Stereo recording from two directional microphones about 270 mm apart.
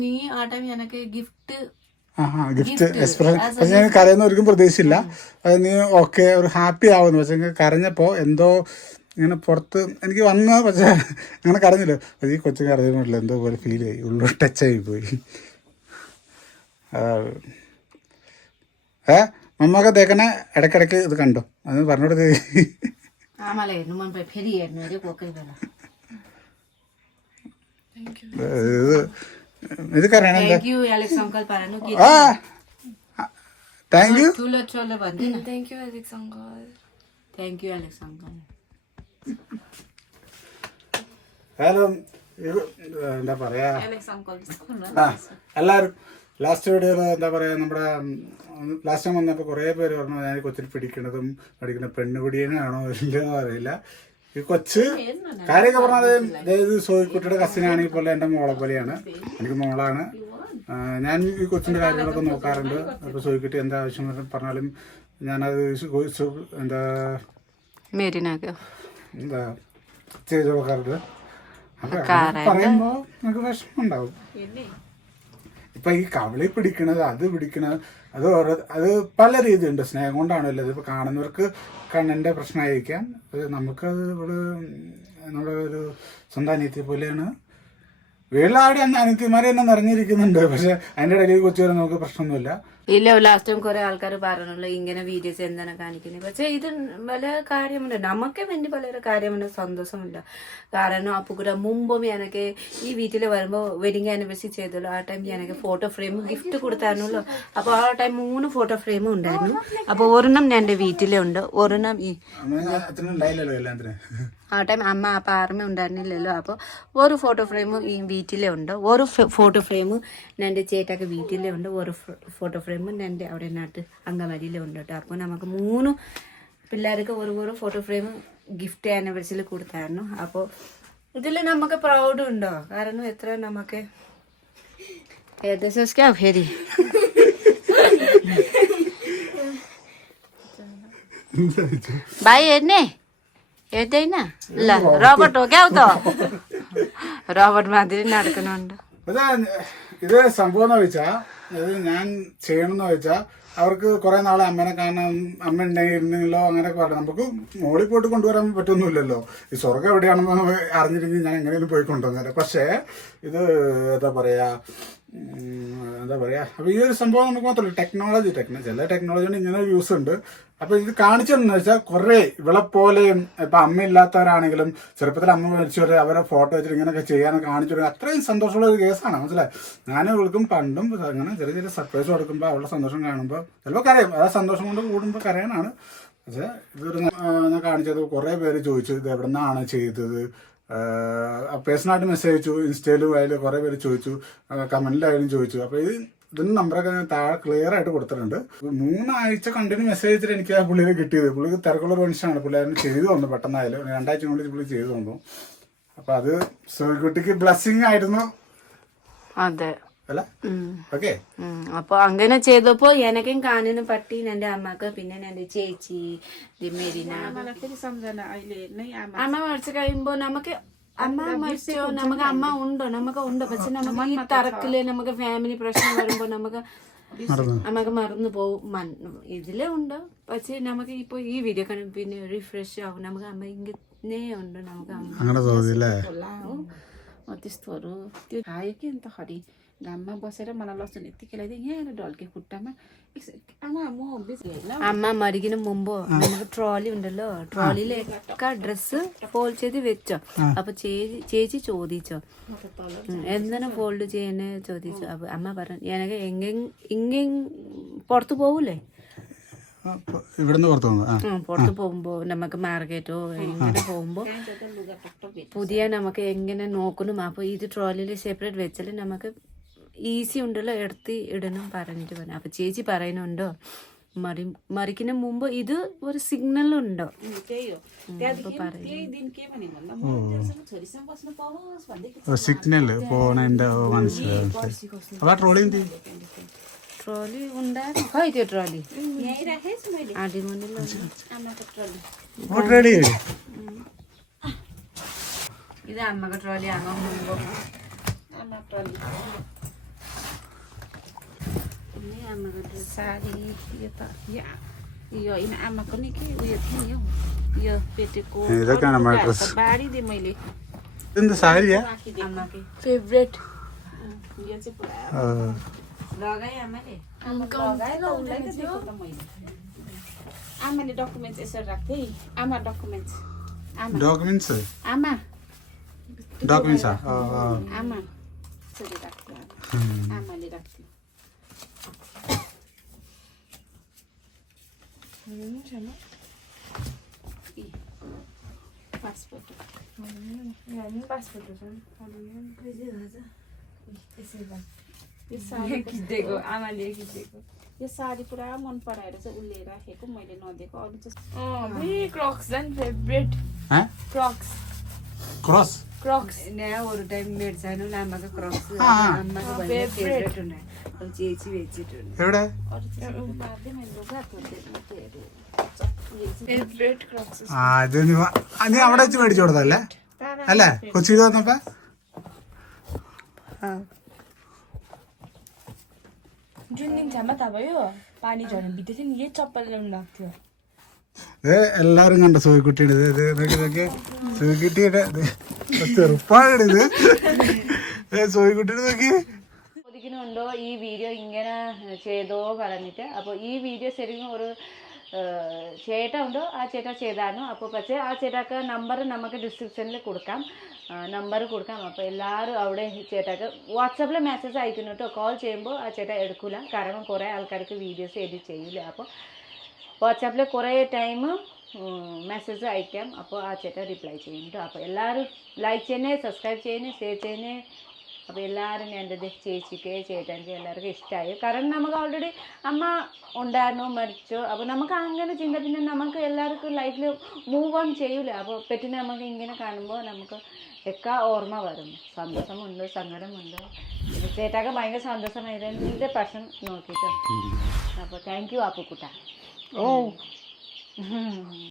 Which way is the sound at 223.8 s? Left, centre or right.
Centre.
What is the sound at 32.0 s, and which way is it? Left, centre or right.
Speech, centre.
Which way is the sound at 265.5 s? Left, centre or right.
Centre.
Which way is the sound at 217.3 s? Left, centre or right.
Centre.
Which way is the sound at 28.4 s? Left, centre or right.
Centre.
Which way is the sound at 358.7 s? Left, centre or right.
Centre.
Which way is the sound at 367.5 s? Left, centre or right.
Centre.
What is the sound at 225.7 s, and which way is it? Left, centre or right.
A woman's voice, centre.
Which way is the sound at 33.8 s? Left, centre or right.
Centre.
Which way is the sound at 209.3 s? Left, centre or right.
Centre.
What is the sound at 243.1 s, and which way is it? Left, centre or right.
Speech, centre.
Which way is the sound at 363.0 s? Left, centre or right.
Centre.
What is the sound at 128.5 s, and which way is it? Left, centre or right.
Speech, centre.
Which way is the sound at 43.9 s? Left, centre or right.
Left.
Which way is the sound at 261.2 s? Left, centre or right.
Centre.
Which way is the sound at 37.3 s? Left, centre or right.
Centre.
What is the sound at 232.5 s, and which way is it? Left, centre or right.
Speech, centre.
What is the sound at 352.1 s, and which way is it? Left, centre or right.
Speech, centre.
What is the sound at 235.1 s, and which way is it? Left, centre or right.
Speech, centre.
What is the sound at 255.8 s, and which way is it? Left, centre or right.
Speech, centre.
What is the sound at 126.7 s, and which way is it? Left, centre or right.
Speech, centre.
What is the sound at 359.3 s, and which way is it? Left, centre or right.
Speech, centre.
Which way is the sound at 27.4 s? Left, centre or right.
Centre.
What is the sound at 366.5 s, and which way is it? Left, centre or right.
Speech, right.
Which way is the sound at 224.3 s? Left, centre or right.
Centre.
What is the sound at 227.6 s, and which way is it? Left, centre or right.
Speech, centre.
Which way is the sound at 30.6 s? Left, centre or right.
Left.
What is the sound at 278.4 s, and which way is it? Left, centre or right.
Speech, centre.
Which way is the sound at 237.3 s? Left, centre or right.
Centre.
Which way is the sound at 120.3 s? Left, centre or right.
Centre.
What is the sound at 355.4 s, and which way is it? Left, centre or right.
Speech, left.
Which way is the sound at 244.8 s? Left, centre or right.
Centre.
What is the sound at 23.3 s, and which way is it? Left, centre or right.
Speech, centre.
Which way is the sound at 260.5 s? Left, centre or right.
Left.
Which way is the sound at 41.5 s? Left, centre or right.
Centre.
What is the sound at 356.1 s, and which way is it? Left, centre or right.
Speech, centre.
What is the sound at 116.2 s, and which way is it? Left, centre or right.
Speech, centre.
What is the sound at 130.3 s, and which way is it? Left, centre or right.
Speech, centre.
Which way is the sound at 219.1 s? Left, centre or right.
Centre.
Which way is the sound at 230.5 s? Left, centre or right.
Centre.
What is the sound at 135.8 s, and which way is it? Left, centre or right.
Speech, left.